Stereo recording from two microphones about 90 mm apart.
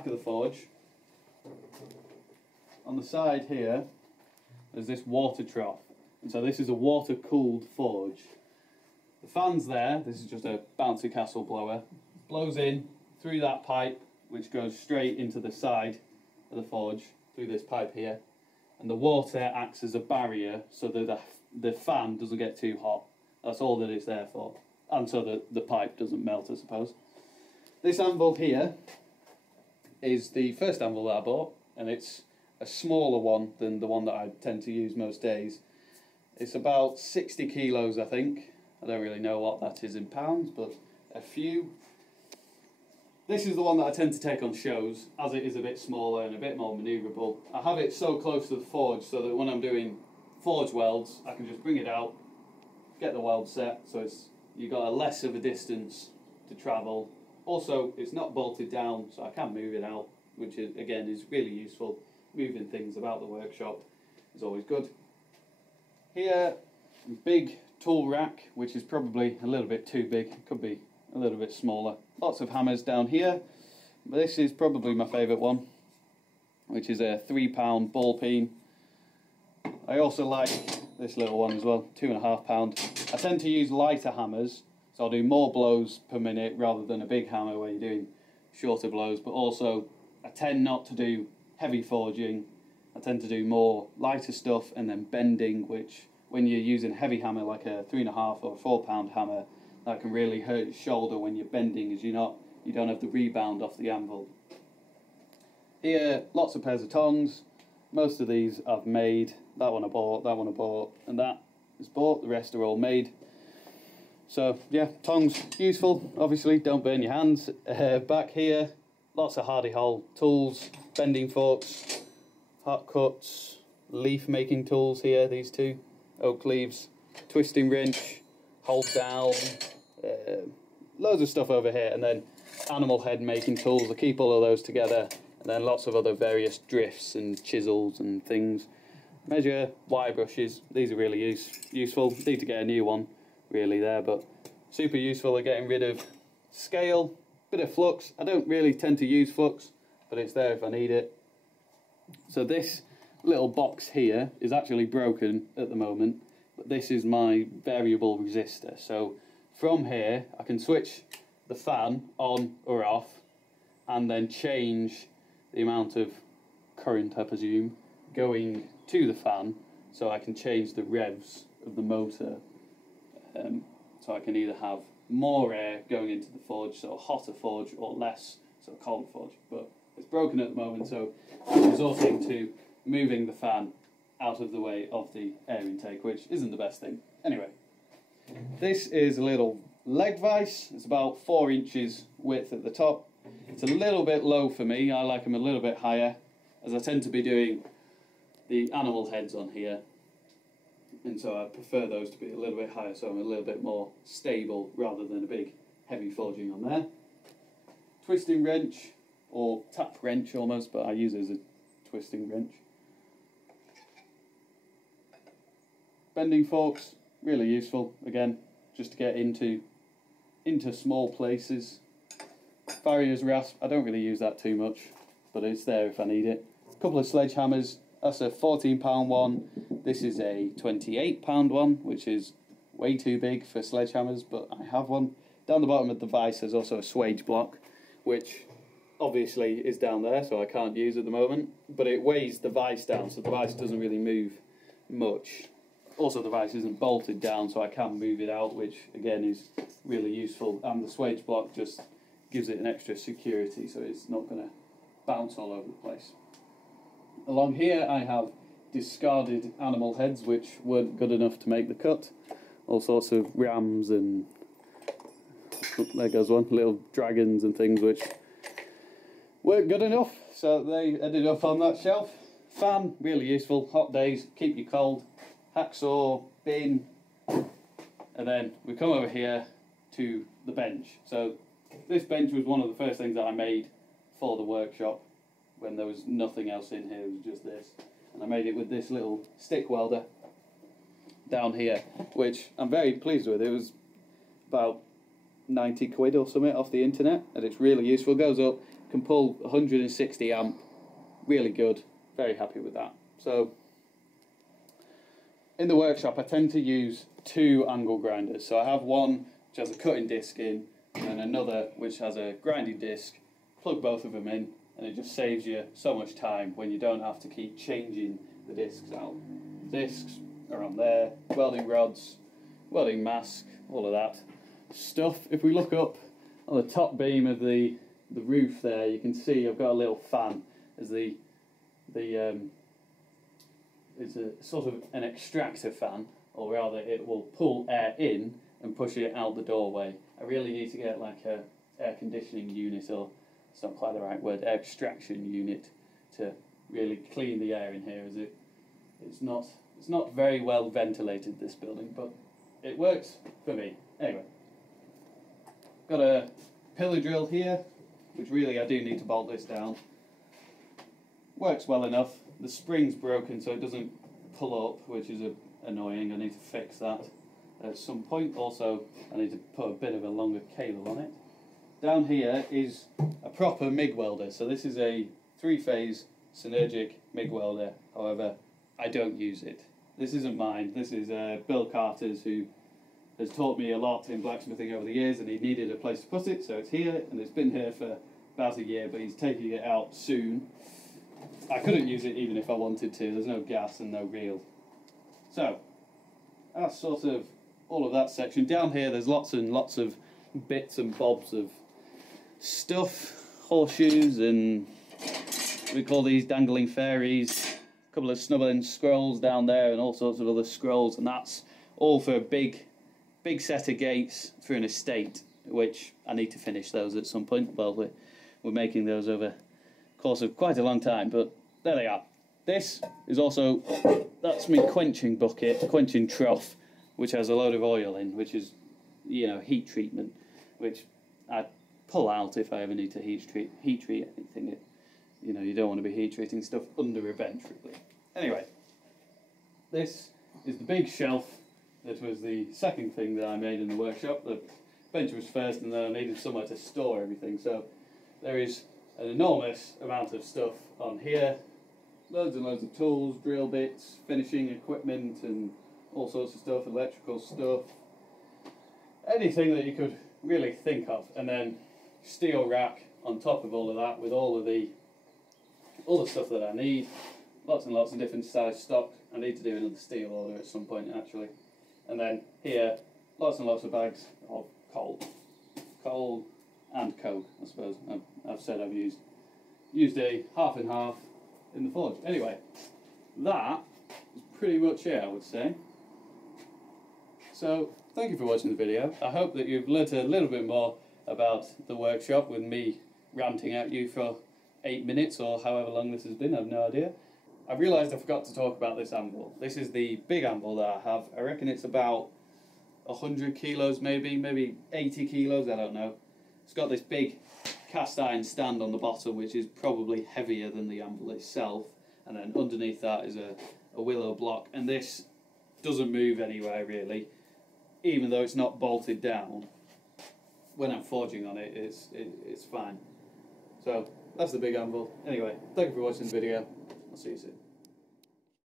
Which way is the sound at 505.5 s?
Centre (ahead or behind).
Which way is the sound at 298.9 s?
10° left (ahead or behind).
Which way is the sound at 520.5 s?
Centre (ahead or behind).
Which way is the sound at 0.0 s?
Centre (ahead or behind).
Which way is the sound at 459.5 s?
Centre (ahead or behind).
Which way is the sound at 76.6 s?
10° left (ahead or behind).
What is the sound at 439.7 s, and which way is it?
Speech, centre (ahead or behind).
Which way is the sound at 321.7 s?
5° left (ahead or behind).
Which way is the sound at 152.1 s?
15° left (ahead or behind).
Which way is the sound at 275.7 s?
Centre (ahead or behind).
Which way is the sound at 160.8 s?
5° left (ahead or behind).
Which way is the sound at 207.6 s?
Centre (ahead or behind).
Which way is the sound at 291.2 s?
10° left (ahead or behind).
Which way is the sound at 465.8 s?
Centre (ahead or behind).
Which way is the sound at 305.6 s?
10° left (ahead or behind).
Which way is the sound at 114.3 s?
10° left (ahead or behind).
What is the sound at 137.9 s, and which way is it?
Speech, 15° left (ahead or behind).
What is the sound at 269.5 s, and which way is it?
A man's voice, 20° left (ahead or behind).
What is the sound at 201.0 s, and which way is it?
Speech, centre (ahead or behind).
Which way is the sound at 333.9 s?
5° left (ahead or behind).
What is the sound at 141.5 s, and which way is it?
Speech, 5° left (ahead or behind).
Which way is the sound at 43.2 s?
Centre (ahead or behind).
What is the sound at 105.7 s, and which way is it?
Speech, centre (ahead or behind).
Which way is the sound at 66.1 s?
Centre (ahead or behind).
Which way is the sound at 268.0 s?
Centre (ahead or behind).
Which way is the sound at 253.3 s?
Centre (ahead or behind).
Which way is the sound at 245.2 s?
15° left (ahead or behind).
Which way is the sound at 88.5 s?
5° left (ahead or behind).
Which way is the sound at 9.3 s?
Centre (ahead or behind).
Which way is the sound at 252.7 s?
15° left (ahead or behind).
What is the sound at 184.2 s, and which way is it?
Speech, centre (ahead or behind).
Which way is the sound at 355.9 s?
Centre (ahead or behind).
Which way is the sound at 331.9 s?
10° left (ahead or behind).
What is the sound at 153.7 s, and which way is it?
Speech, 15° left (ahead or behind).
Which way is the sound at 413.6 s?
5° right (ahead or behind).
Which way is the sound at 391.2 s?
Centre (ahead or behind).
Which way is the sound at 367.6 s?
Centre (ahead or behind).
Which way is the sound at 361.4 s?
5° right (ahead or behind).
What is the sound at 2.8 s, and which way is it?
Speech, 5° left (ahead or behind).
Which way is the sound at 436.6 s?
5° right (ahead or behind).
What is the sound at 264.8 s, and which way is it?
Dishes, 5° right (ahead or behind).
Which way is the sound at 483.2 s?
Centre (ahead or behind).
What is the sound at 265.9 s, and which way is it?
Speech, 20° left (ahead or behind).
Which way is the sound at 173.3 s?
5° left (ahead or behind).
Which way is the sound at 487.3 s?
Centre (ahead or behind).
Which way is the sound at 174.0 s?
5° left (ahead or behind).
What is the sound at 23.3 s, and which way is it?
Speech, 10° left (ahead or behind).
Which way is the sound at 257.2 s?
5° left (ahead or behind).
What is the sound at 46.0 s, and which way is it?
Speech, centre (ahead or behind).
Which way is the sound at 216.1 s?
10° left (ahead or behind).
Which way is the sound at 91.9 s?
5° left (ahead or behind).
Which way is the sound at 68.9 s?
5° left (ahead or behind).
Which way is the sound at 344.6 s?
5° left (ahead or behind).